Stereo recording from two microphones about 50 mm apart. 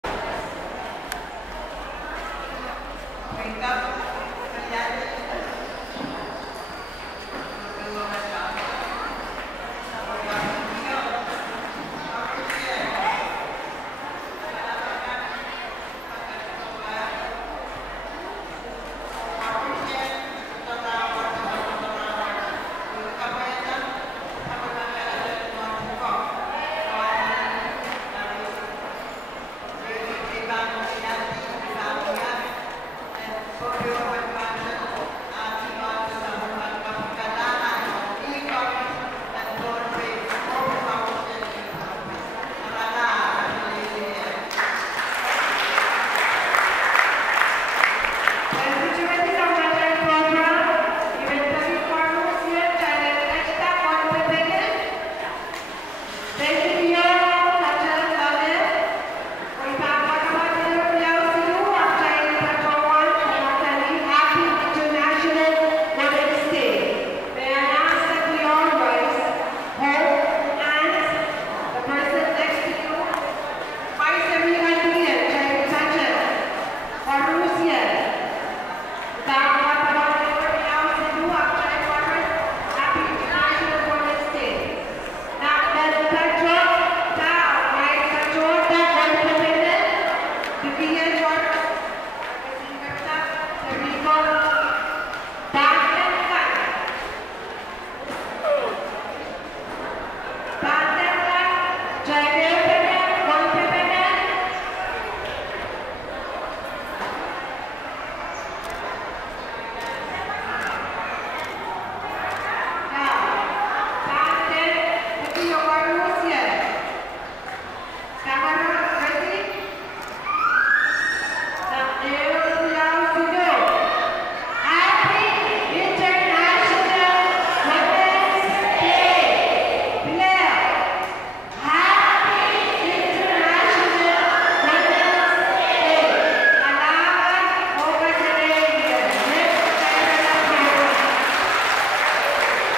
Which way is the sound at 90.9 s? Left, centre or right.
Centre.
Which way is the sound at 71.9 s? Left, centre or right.
Centre.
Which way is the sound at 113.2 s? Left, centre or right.
Centre.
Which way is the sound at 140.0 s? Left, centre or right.
Centre.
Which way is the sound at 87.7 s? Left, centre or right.
Centre.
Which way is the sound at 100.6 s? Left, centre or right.
Centre.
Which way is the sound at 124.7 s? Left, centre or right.
Centre.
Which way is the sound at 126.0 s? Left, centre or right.
Centre.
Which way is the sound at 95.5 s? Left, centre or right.
Centre.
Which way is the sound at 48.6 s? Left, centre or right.
Centre.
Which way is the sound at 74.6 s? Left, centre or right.
Centre.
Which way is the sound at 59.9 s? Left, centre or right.
Centre.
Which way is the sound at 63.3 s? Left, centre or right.
Centre.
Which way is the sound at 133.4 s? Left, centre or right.
Centre.